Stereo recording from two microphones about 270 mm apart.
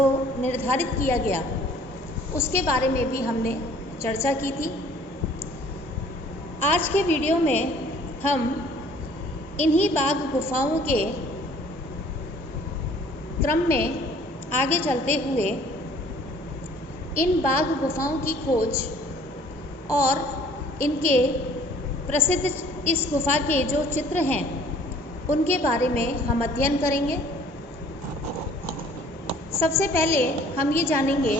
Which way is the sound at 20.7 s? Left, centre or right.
Right.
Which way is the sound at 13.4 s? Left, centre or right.
Centre.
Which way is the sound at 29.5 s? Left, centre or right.
Centre.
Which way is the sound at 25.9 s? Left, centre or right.
Right.